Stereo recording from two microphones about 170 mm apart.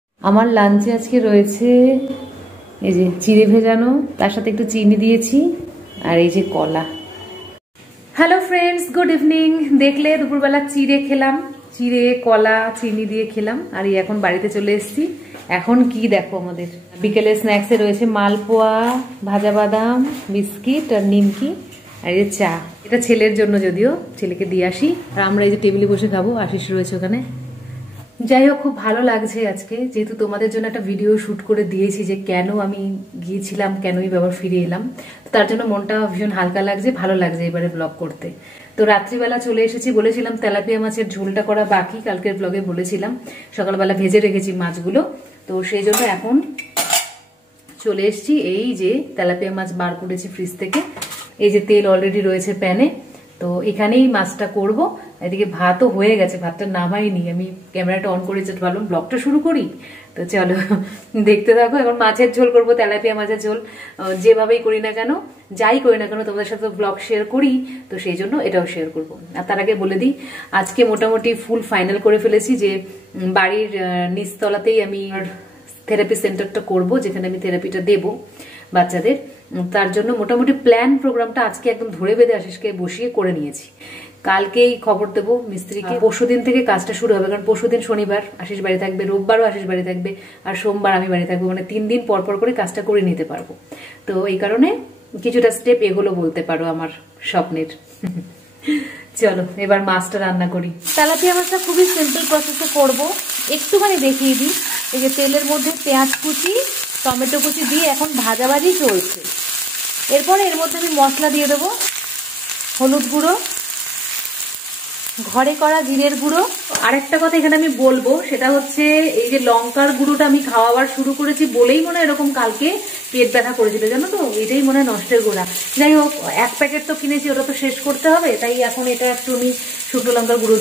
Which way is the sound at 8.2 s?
10° left (ahead or behind).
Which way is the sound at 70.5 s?
Centre (ahead or behind).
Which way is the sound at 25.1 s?
30° left (ahead or behind).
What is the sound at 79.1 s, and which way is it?
Speech, 5° left (ahead or behind).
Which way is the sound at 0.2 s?
10° right (ahead or behind).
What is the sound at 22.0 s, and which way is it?
A woman's voice, 5° right (ahead or behind).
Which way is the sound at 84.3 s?
5° left (ahead or behind).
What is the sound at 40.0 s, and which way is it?
A woman's voice, 5° left (ahead or behind).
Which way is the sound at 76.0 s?
Centre (ahead or behind).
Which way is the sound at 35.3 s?
5° left (ahead or behind).